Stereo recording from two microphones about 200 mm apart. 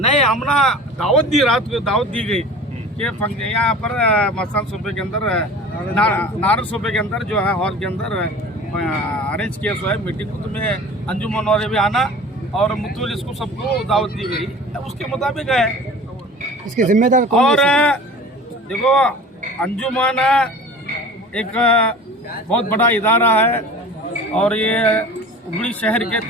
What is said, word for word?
नहीं, हमने दावत दी, रात को दावत दी गई कि यहाँ पर मसान सूबे के अंदर नारद सूबे के अंदर जो है हॉल के अंदर अरेंज किया सो है मीटिंग, तुम्हें अंजुमन और भी आना और मुतुल इसको सबको दावत दी गई, उसके मुताबिक है। इसके जिम्मेदार कौन? और देखो अंजुमन एक बहुत बड़ा इदारा है और ये हुबली शहर के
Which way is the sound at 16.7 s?
40° right (ahead or behind).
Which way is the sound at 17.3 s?
5° left (ahead or behind).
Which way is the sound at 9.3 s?
5° left (ahead or behind).